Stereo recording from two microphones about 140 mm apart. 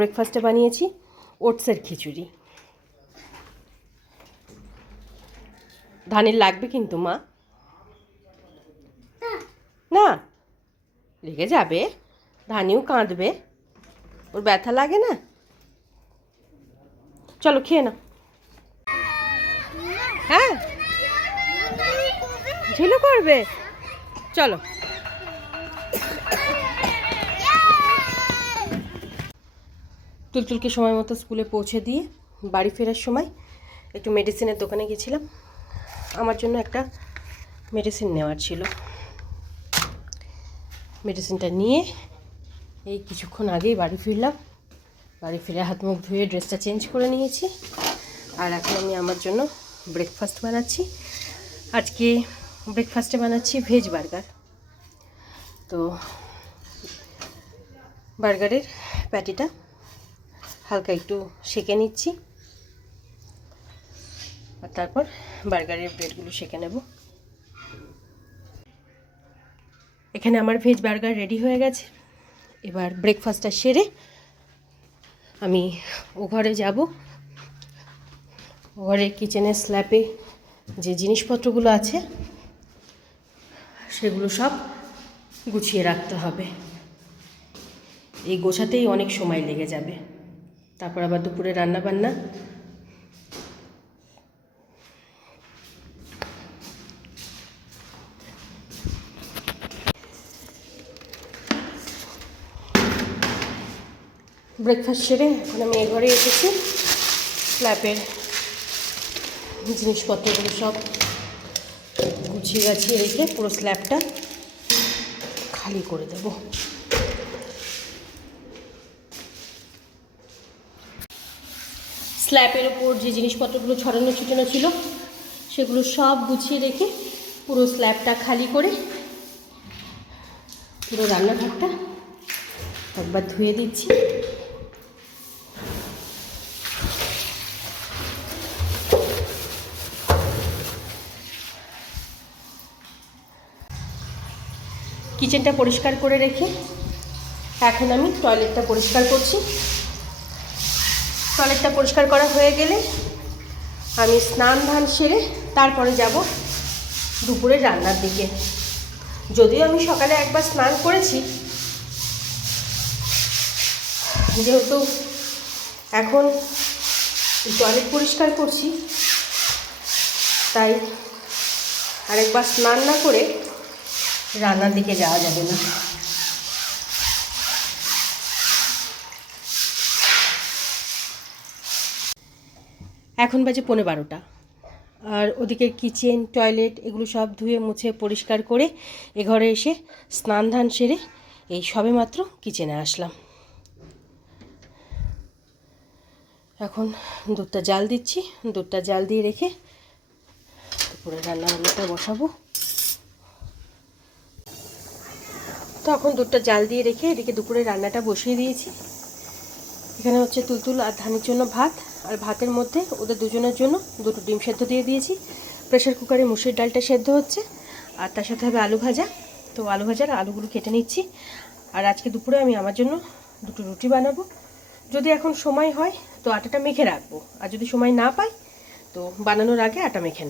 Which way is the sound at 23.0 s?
15° right (ahead or behind).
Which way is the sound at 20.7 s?
70° left (ahead or behind).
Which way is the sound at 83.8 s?
20° left (ahead or behind).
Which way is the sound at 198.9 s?
20° left (ahead or behind).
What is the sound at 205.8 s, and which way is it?
Speech, centre (ahead or behind).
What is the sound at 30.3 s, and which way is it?
Speech, 5° left (ahead or behind).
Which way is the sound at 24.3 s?
10° right (ahead or behind).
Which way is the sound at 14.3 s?
5° right (ahead or behind).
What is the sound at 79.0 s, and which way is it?
A woman's voice, 10° left (ahead or behind).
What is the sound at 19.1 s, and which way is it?
Crowd, 35° left (ahead or behind).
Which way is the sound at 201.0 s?
5° left (ahead or behind).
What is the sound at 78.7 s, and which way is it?
Speech, 10° right (ahead or behind).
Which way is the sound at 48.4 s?
15° left (ahead or behind).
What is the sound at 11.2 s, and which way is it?
A woman's voice, centre (ahead or behind).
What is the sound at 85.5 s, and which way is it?
A woman's voice, 15° left (ahead or behind).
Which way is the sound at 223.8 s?
20° left (ahead or behind).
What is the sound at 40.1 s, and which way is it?
Clicking, 30° left (ahead or behind).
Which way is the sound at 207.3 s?
5° left (ahead or behind).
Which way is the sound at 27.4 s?
5° right (ahead or behind).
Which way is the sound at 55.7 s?
25° left (ahead or behind).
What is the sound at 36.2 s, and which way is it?
Speech, 10° left (ahead or behind).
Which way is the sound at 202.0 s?
25° left (ahead or behind).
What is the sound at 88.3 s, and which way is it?
A woman's voice, centre (ahead or behind).